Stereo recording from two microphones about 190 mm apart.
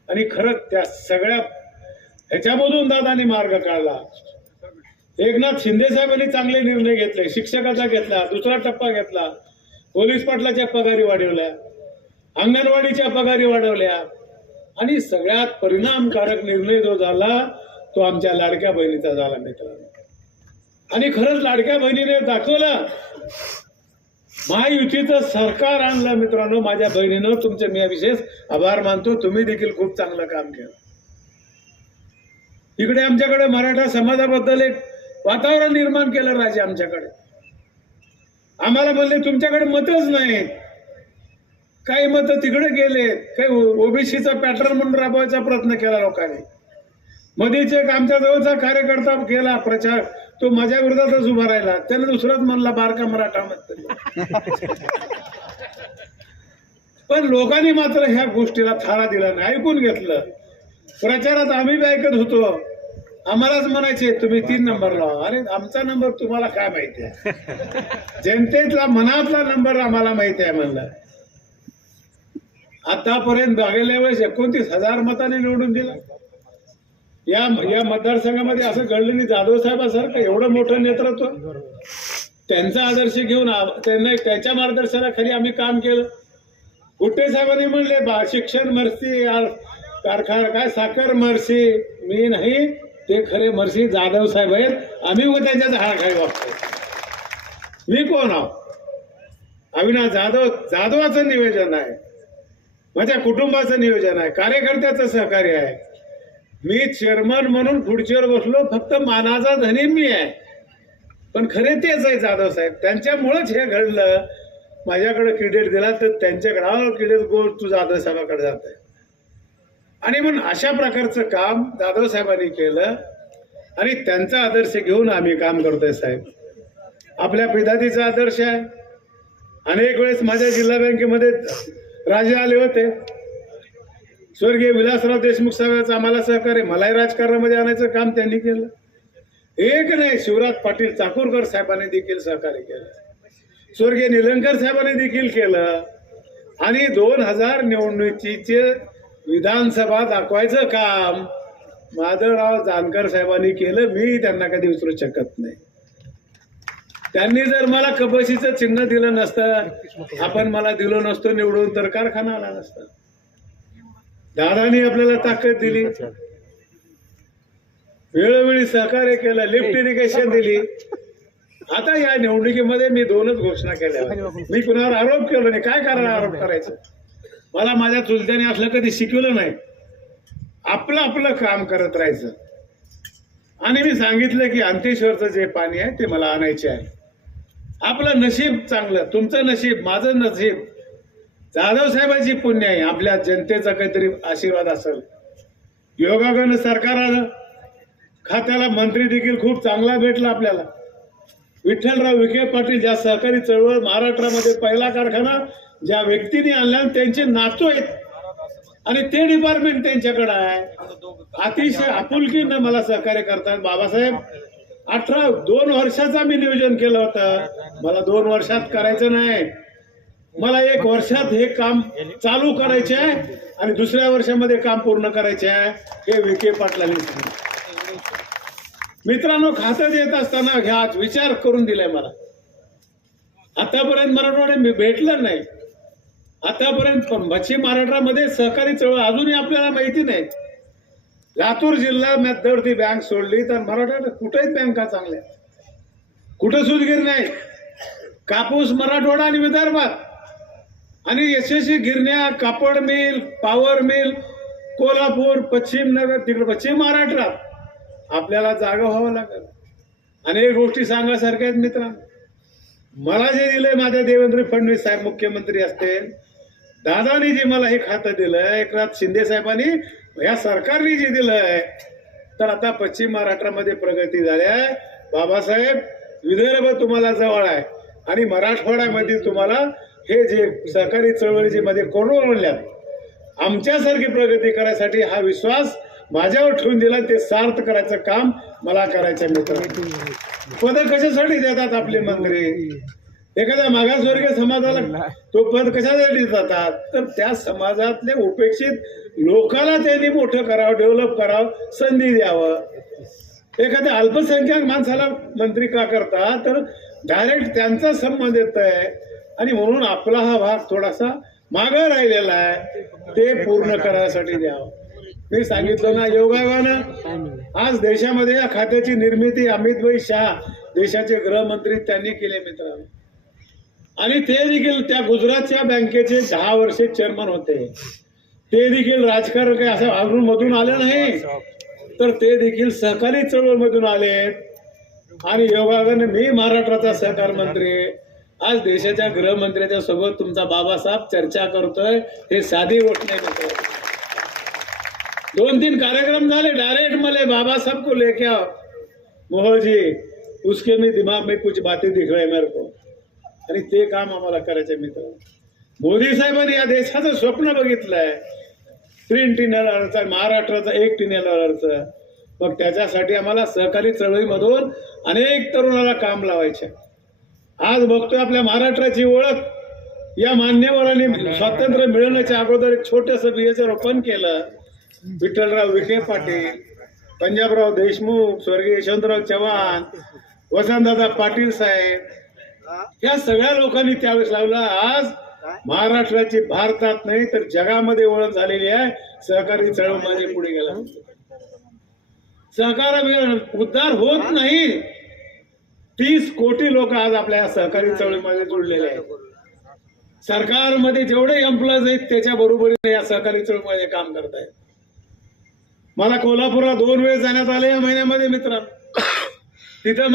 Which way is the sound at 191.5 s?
40° left (ahead or behind).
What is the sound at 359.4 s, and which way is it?
A man's voice, 35° left (ahead or behind).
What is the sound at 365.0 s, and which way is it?
A man's voice, 35° left (ahead or behind).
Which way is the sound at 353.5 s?
35° left (ahead or behind).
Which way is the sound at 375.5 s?
30° left (ahead or behind).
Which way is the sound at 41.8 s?
30° left (ahead or behind).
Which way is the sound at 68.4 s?
35° left (ahead or behind).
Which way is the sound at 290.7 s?
35° left (ahead or behind).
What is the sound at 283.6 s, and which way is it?
A man's voice, 35° left (ahead or behind).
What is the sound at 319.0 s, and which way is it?
A man's voice, 35° left (ahead or behind).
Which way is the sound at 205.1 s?
40° left (ahead or behind).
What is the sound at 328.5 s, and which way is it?
A man's voice, 35° left (ahead or behind).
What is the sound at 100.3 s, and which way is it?
A man's voice, 40° left (ahead or behind).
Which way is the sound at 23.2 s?
10° right (ahead or behind).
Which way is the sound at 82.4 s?
30° left (ahead or behind).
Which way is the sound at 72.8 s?
35° left (ahead or behind).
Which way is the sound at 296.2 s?
35° left (ahead or behind).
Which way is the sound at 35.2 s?
30° left (ahead or behind).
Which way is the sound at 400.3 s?
35° left (ahead or behind).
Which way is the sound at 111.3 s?
65° left (ahead or behind).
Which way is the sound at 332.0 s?
35° left (ahead or behind).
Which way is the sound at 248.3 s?
40° left (ahead or behind).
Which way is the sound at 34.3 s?
65° left (ahead or behind).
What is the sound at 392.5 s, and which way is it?
A man's voice, 30° left (ahead or behind).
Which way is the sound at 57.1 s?
30° left (ahead or behind).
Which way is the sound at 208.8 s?
40° left (ahead or behind).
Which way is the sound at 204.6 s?
40° left (ahead or behind).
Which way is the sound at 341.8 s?
35° left (ahead or behind).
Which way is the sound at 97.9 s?
40° left (ahead or behind).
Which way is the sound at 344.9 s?
55° left (ahead or behind).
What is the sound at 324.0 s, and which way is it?
A man's voice, 35° left (ahead or behind).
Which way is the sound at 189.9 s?
40° left (ahead or behind).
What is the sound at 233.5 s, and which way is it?
Speech, 40° left (ahead or behind).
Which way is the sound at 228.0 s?
50° left (ahead or behind).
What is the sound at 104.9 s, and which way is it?
Speech, 75° left (ahead or behind).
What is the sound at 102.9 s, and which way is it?
A man's voice, 45° left (ahead or behind).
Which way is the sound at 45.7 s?
30° left (ahead or behind).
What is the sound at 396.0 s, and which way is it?
A man's voice, 30° left (ahead or behind).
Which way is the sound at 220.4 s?
40° left (ahead or behind).